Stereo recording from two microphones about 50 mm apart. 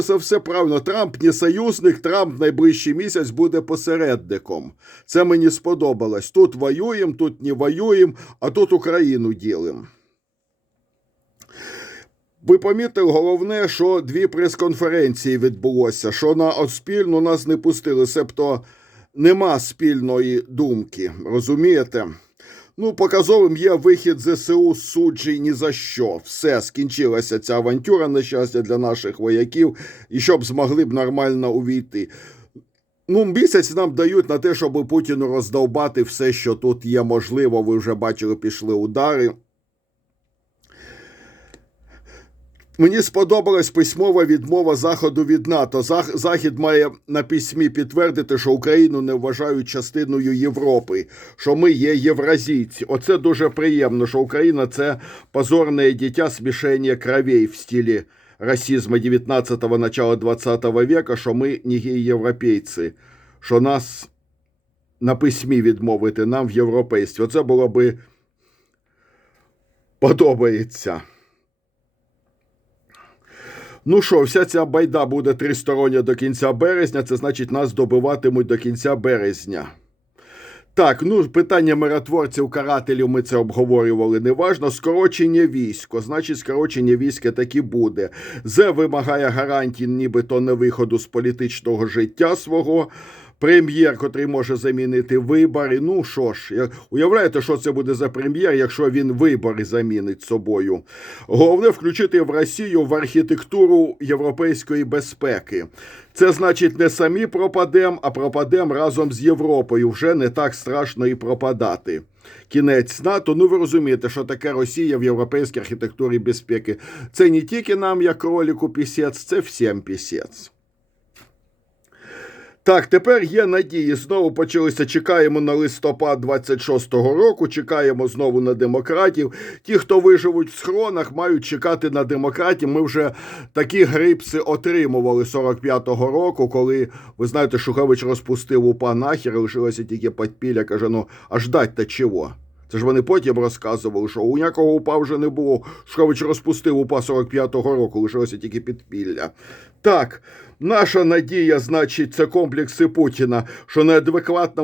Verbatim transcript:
Це все правильно. Трамп не союзник, Трамп найближчий місяць буде посередником. Це мені сподобалось. Тут воюємо, тут не воюємо, а тут Україну ділимо. Ви помітили, головне, що дві прес-конференції відбулося, що на спільну нас не пустили, себто нема спільної думки, розумієте? Ну, показовим є вихід ЗСУ з суджі ні за що. Все, скінчилася ця авантюра, на щастя, для наших вояків, і щоб змогли б нормально увійти. Ну, місяць нам дають на те, щоб Путіну роздовбати все, що тут є можливо. Ви вже бачили, пішли удари. Мені сподобалась письмова відмова Заходу від НАТО. Захід має на письмі підтвердити, що Україну не вважають частиною Європи, що ми є євразійці. Оце дуже приємно, що Україна – це позорне дитя смішення кровей в стилі расизму дев'ятнадцятого, начала двадцятого века, що ми не європейці, що нас на письмі відмовити нам в європействі. Оце було би подобається. Ну що, вся ця байда буде тристороння до кінця березня, це значить нас добиватимуть до кінця березня. Так, ну питання миротворців, карателів ми це обговорювали, неважно. Скорочення військо, значить скорочення війська таки буде. Зе вимагає гарантій нібито не виходу з політичного життя свого. Прем'єр, котрий може замінити вибори. Ну що ж, уявляєте, що це буде за прем'єр, якщо він вибори замінить собою? Головне включити в Росію в архітектуру європейської безпеки. Це значить не самі пропадем, а пропадем разом з Європою. Вже не так страшно і пропадати. Кінець НАТО. Ну ви розумієте, що таке Росія в європейській архітектурі безпеки. Це не тільки нам, як кролику, пісець, це всім пісець. Так, тепер є надії. Знову почалися, чекаємо на листопад двадцять шостого року, чекаємо знову на демократів. Ті, хто виживуть в схронах, мають чекати на демократів. Ми вже такі грипси отримували сорок п'ятого року, коли, ви знаєте, Шухевич розпустив УПА нахер, лишилося тільки підпілля, каже, ну, а ждать-то чого? Це ж вони потім розказували, що у ніякого УПА вже не було. Шухевич розпустив УПА сорок п'ятого року, лишилося тільки підпілля. Так, наша надія, значить, це комплекси Путіна, що неадекватно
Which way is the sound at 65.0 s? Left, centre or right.
Centre.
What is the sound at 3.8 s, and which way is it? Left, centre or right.
Speech, right.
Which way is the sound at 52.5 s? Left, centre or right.
Right.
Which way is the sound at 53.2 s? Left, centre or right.
Centre.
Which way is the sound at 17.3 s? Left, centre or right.
Right.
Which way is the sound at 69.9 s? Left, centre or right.
Centre.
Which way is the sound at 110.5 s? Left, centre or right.
Centre.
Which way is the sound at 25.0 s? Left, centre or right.
Right.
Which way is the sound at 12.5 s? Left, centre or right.
Right.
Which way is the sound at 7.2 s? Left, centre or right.
Right.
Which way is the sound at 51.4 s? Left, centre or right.
Right.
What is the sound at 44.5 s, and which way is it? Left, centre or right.
Speech, right.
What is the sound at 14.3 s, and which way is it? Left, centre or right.
Speech, right.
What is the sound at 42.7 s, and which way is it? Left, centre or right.
Speech, right.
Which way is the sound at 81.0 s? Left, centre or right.
Centre.